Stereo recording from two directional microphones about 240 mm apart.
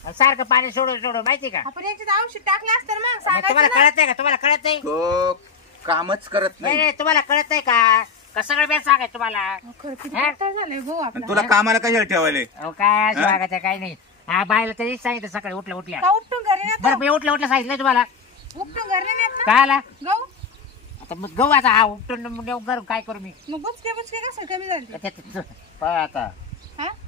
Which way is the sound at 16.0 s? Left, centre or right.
Right.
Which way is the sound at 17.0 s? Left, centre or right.
Centre.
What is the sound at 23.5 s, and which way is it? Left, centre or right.
Speech, right.